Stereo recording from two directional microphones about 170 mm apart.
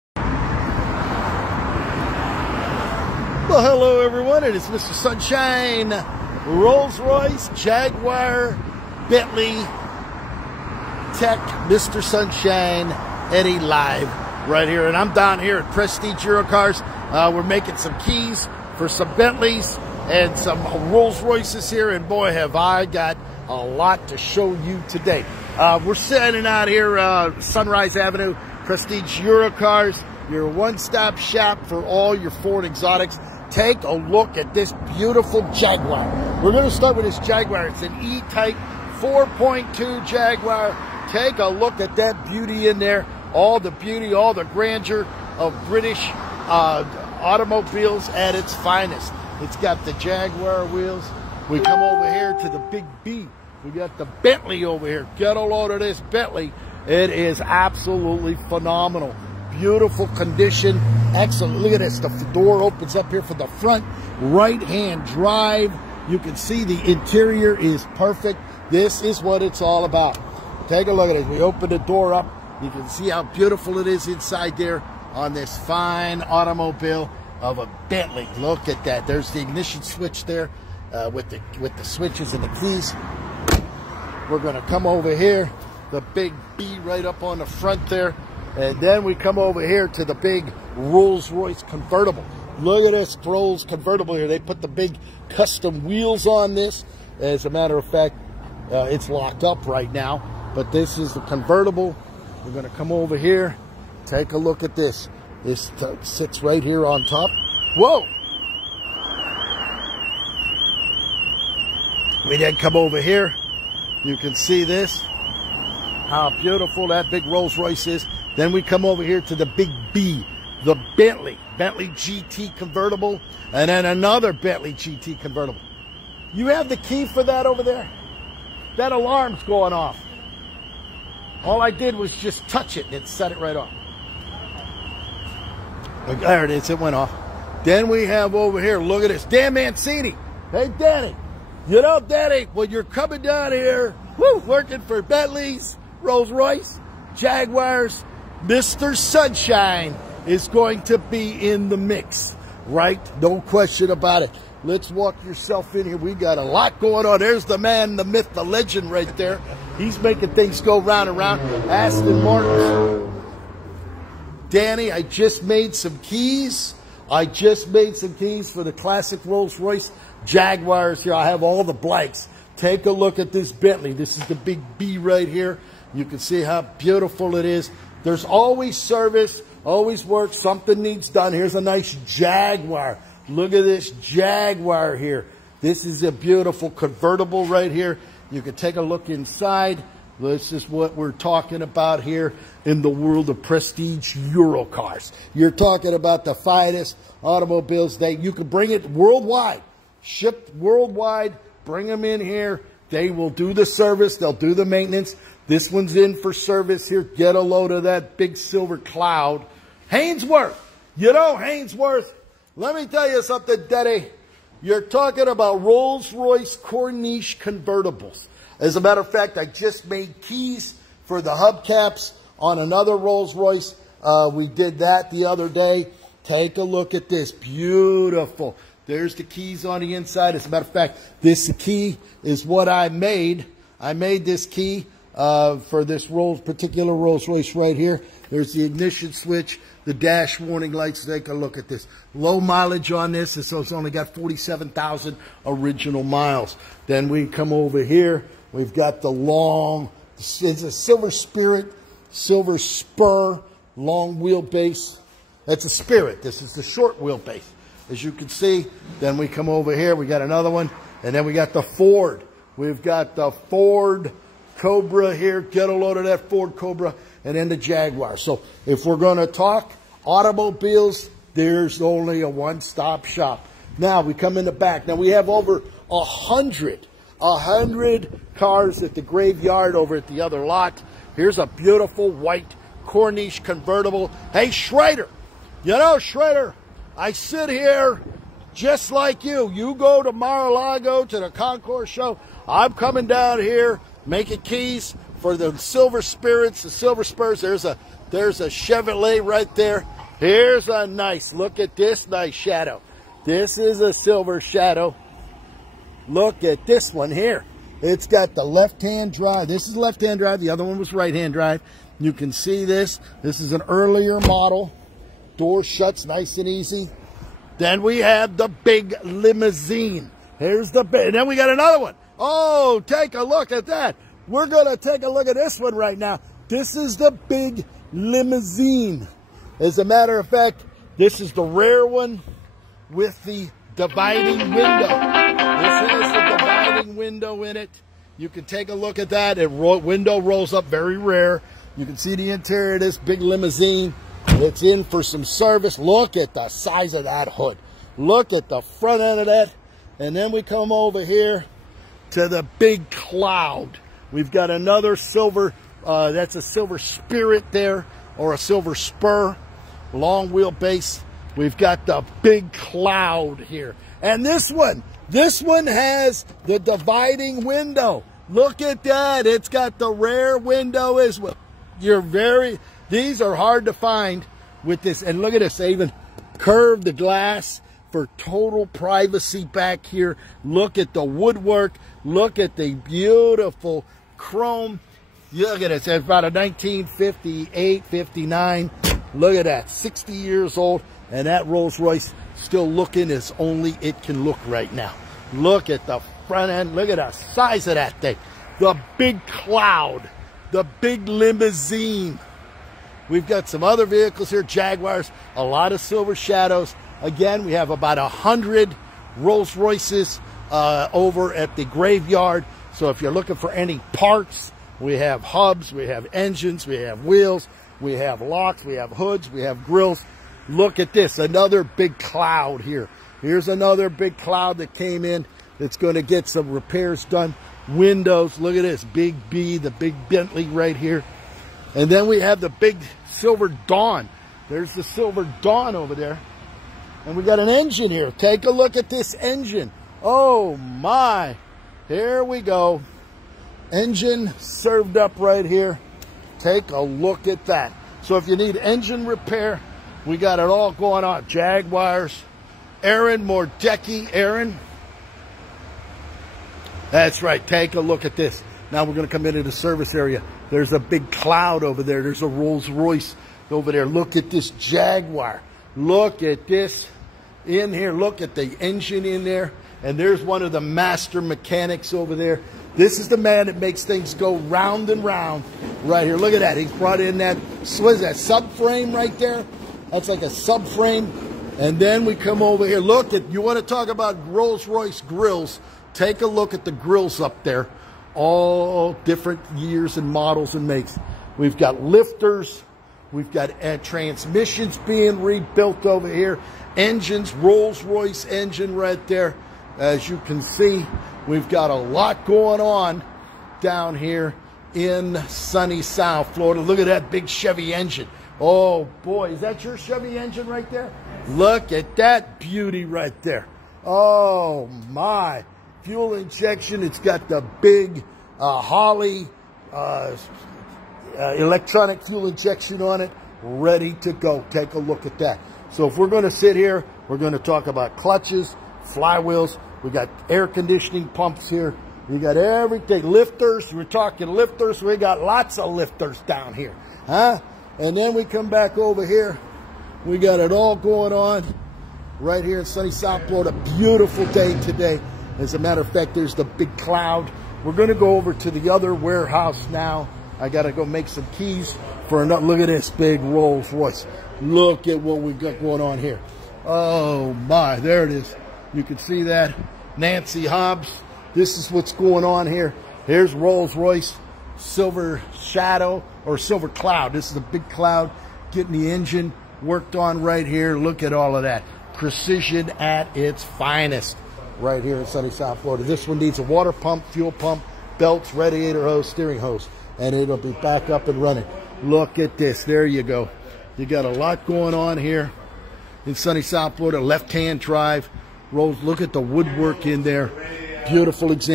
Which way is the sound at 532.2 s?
25° right (ahead or behind).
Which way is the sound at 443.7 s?
25° right (ahead or behind).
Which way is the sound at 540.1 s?
35° right (ahead or behind).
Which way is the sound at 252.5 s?
35° right (ahead or behind).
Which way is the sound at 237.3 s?
40° right (ahead or behind).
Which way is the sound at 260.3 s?
5° right (ahead or behind).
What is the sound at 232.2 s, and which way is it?
Speech, 20° right (ahead or behind).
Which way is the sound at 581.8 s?
10° right (ahead or behind).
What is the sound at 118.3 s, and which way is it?
A man's voice, 5° right (ahead or behind).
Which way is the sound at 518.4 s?
30° right (ahead or behind).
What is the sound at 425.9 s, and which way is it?
A man's voice, 15° right (ahead or behind).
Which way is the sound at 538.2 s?
15° right (ahead or behind).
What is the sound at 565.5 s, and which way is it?
Speech, 15° right (ahead or behind).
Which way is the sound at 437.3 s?
25° right (ahead or behind).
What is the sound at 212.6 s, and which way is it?
A man's voice, centre (ahead or behind).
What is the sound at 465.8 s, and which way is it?
A man's voice, 5° right (ahead or behind).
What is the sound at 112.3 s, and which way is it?
Speech, centre (ahead or behind).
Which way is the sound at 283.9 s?
Centre (ahead or behind).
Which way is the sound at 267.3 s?
15° right (ahead or behind).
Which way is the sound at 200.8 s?
10° right (ahead or behind).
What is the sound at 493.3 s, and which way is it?
Speech, centre (ahead or behind).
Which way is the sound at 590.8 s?
35° right (ahead or behind).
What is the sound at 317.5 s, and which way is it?
A man's voice, 5° right (ahead or behind).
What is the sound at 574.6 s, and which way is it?
A man's voice, 20° right (ahead or behind).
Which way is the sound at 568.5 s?
20° left (ahead or behind).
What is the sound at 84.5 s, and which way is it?
Speech, 25° right (ahead or behind).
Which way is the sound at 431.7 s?
25° right (ahead or behind).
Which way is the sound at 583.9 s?
Centre (ahead or behind).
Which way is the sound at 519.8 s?
15° right (ahead or behind).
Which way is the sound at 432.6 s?
Centre (ahead or behind).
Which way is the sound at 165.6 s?
Centre (ahead or behind).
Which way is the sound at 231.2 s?
40° right (ahead or behind).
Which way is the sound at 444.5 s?
15° right (ahead or behind).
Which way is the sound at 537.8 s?
30° right (ahead or behind).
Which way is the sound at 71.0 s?
20° right (ahead or behind).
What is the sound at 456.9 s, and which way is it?
A man's voice, 10° right (ahead or behind).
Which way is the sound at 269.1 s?
25° right (ahead or behind).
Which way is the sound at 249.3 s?
30° right (ahead or behind).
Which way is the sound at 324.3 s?
20° right (ahead or behind).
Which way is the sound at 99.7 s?
10° right (ahead or behind).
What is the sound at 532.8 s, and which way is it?
Speech, 15° right (ahead or behind).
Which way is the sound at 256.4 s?
15° left (ahead or behind).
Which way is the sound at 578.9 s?
25° right (ahead or behind).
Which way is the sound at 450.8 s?
10° right (ahead or behind).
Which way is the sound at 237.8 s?
35° right (ahead or behind).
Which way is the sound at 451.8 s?
Centre (ahead or behind).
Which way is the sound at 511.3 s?
Centre (ahead or behind).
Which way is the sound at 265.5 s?
Centre (ahead or behind).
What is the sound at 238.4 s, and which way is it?
A man's voice, 20° right (ahead or behind).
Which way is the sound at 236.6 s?
30° right (ahead or behind).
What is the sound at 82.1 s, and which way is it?
Speech, 15° right (ahead or behind).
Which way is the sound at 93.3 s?
45° right (ahead or behind).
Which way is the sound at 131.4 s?
10° left (ahead or behind).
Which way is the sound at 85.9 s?
5° right (ahead or behind).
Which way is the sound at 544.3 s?
20° right (ahead or behind).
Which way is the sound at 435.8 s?
5° left (ahead or behind).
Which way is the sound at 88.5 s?
15° right (ahead or behind).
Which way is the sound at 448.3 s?
25° left (ahead or behind).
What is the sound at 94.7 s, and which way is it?
Speech, 45° right (ahead or behind).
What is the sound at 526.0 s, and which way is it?
Speech, 10° right (ahead or behind).